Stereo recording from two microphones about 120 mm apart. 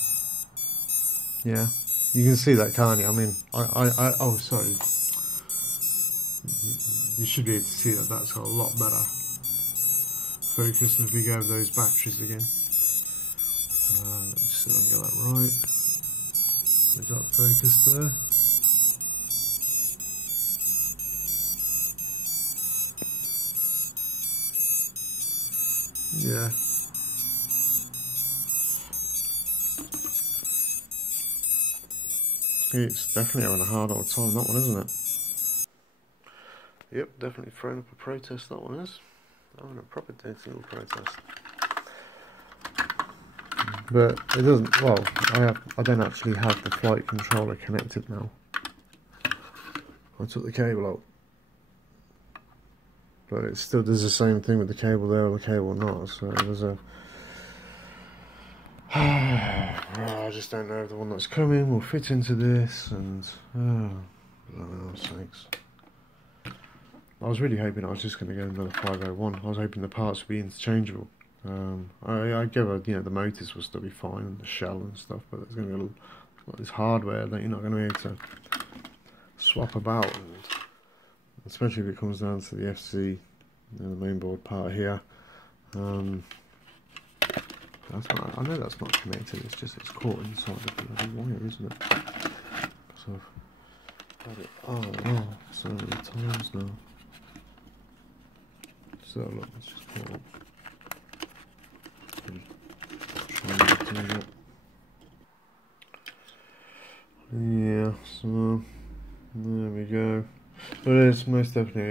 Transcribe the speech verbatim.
Yeah, you can see that, can't you? I mean, I, I, I oh, sorry. You should be able to see that that's got a lot better focus than if we go those batteries again. Uh, let's see if I can get that right. Is that focused there? Yeah. It's definitely having a hard old time, that one, isn't it? Yep, definitely throwing up a protest, that one is. Having a proper dirty little protest. But it doesn't, well, I have, I don't actually have the flight controller connected now. I took the cable out. But it still does the same thing with the cable there or the cable not, so there's a... I just don't know if the one that's coming will fit into this, and... Oh, for sakes. I was really hoping I was just going to go another five oh one. I was hoping the parts would be interchangeable. Um, I, I give a, you know, the motors will still be fine, and the shell and stuff, but there's going to be a little, this hardware that you're not going to be able to swap about, and especially if it comes down to the F C, you know, the mainboard part here. Um, that's not, I know that's not connected, it's just it's caught inside the bloody wire, isn't it? So I've had it, oh, oh, so many times now. So look, it's just caught up. Yeah, so there we go. But it's most definitely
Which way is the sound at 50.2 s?
20° right (ahead or behind).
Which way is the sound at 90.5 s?
45° left (ahead or behind).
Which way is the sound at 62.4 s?
25° left (ahead or behind).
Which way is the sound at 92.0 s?
30° left (ahead or behind).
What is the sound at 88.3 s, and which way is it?
Speech, 25° left (ahead or behind).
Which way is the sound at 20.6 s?
90° left.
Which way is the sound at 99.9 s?
50° left (ahead or behind).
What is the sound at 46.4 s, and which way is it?
Speech, 10° right (ahead or behind).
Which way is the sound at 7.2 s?
Centre (ahead or behind).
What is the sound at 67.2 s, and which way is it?
Speech, 10° left (ahead or behind).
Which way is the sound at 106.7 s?
15° left (ahead or behind).